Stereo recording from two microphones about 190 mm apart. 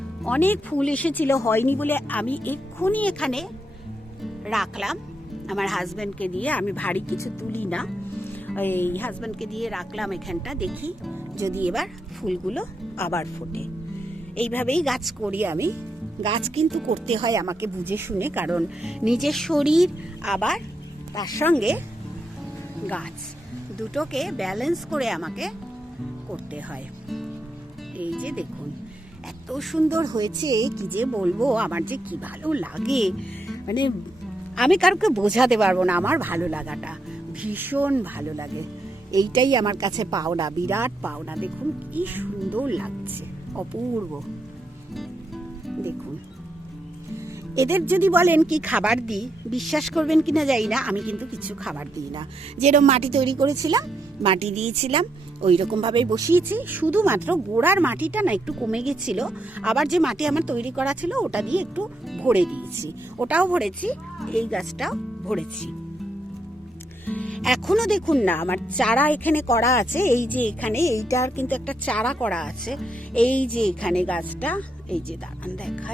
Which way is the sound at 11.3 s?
15° right (ahead or behind).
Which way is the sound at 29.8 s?
15° right (ahead or behind).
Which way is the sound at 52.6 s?
35° right (ahead or behind).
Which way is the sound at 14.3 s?
10° left (ahead or behind).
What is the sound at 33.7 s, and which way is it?
Speech, 25° left (ahead or behind).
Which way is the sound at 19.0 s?
Centre (ahead or behind).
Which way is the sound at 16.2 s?
30° right (ahead or behind).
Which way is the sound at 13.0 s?
15° left (ahead or behind).